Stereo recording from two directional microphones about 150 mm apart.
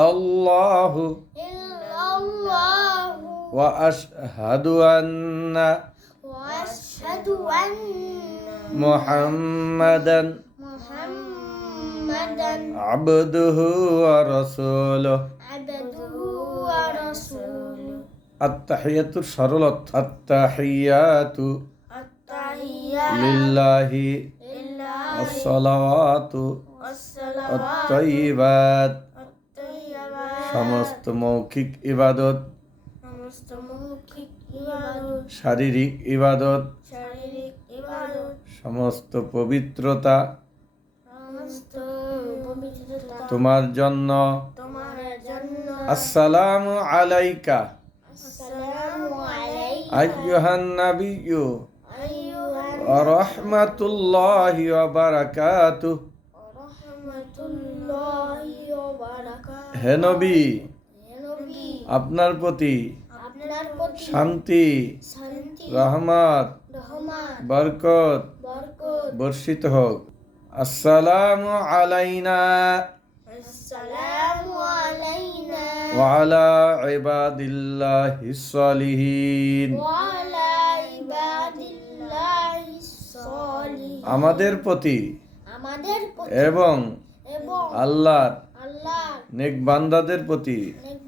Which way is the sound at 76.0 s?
Centre (ahead or behind).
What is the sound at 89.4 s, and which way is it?
Mantra, centre (ahead or behind).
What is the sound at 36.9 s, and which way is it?
Child singing, 5° left (ahead or behind).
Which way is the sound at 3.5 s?
Centre (ahead or behind).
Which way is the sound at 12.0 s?
20° right (ahead or behind).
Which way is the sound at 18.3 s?
Centre (ahead or behind).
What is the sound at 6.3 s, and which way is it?
Child singing, 20° right (ahead or behind).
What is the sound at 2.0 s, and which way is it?
Child singing, 20° right (ahead or behind).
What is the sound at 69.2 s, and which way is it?
Mantra, centre (ahead or behind).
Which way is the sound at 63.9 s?
Centre (ahead or behind).